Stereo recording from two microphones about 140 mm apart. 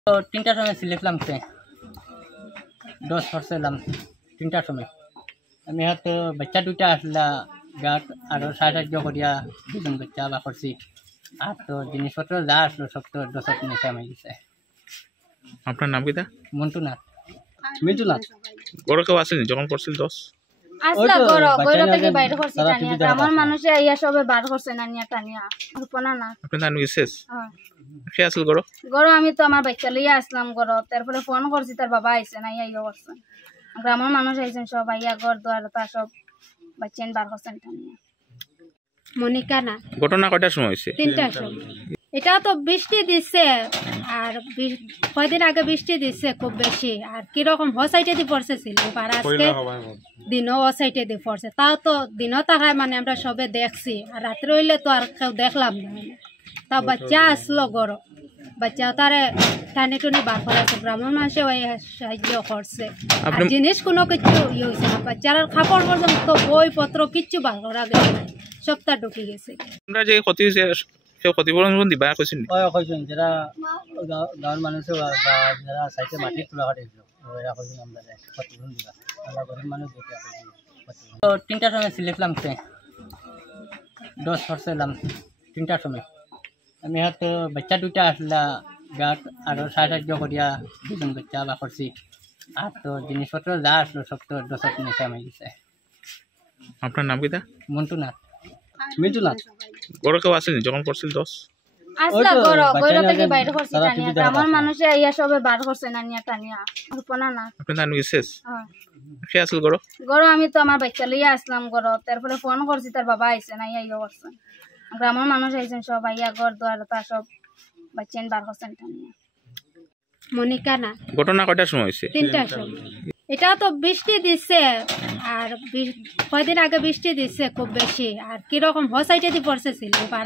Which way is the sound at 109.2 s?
5° left (ahead or behind).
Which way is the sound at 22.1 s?
Centre (ahead or behind).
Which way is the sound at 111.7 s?
5° left (ahead or behind).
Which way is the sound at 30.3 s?
35° left (ahead or behind).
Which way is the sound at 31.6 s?
10° left (ahead or behind).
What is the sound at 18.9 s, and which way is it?
Speech, centre (ahead or behind).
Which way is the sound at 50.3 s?
10° left (ahead or behind).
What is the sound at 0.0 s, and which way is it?
Speech, centre (ahead or behind).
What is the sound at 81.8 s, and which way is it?
Speech, 35° left (ahead or behind).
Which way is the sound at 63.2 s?
10° left (ahead or behind).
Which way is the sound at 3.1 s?
10° left (ahead or behind).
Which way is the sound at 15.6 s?
Centre (ahead or behind).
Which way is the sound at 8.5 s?
25° left (ahead or behind).